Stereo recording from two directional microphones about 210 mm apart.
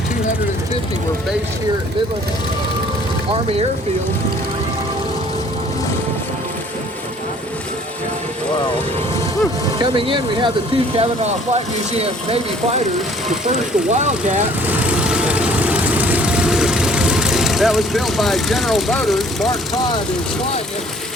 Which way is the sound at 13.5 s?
35° right (ahead or behind).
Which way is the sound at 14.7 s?
5° right (ahead or behind).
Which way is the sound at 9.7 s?
25° right (ahead or behind).